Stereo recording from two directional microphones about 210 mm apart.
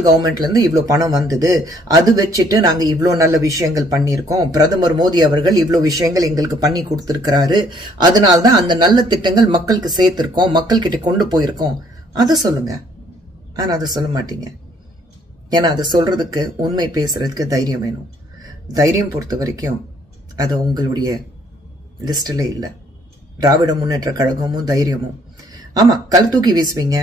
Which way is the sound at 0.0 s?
20° right (ahead or behind).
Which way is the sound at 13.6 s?
20° right (ahead or behind).